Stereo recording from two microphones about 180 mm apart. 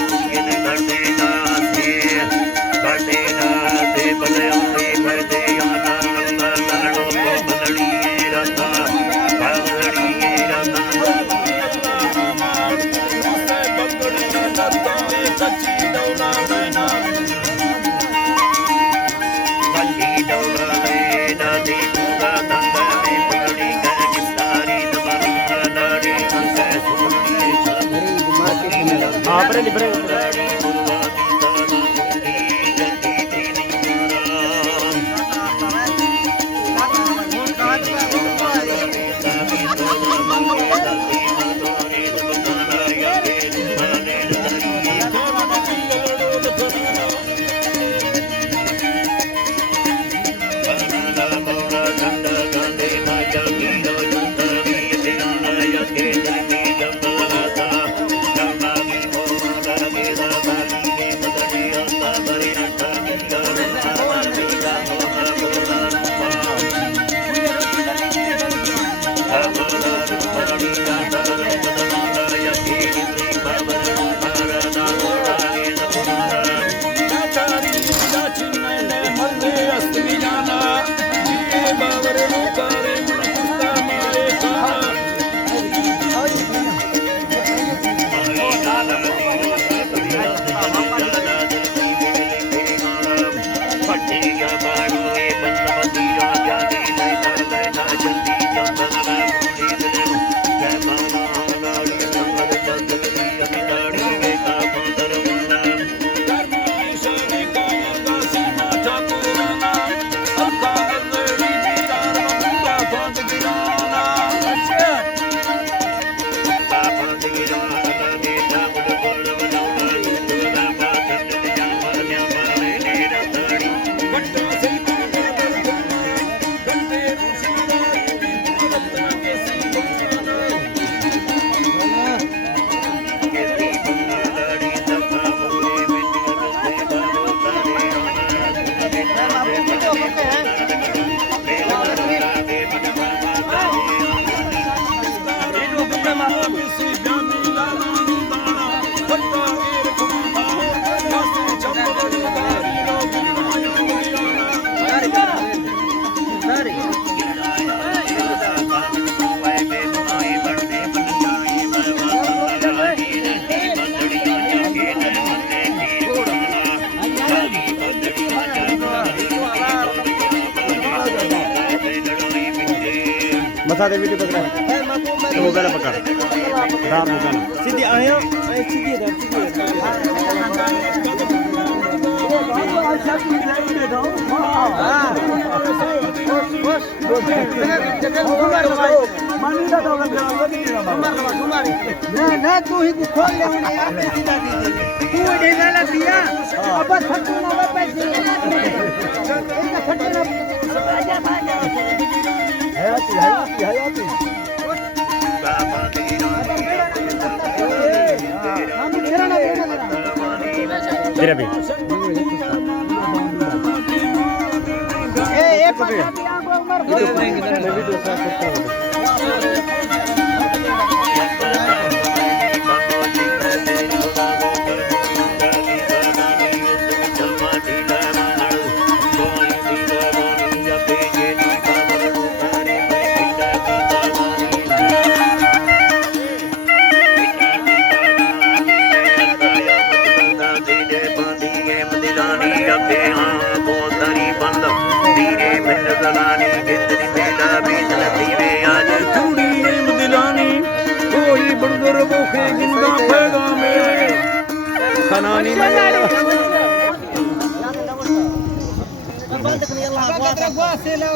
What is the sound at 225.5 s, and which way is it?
Music, 50° left (ahead or behind).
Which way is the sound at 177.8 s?
45° right (ahead or behind).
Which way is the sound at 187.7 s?
5° right (ahead or behind).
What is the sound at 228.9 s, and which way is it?
Music, 45° left (ahead or behind).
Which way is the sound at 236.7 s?
65° left (ahead or behind).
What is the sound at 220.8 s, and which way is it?
Music, 35° right (ahead or behind).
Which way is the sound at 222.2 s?
10° left (ahead or behind).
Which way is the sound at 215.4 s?
35° left (ahead or behind).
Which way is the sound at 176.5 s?
20° right (ahead or behind).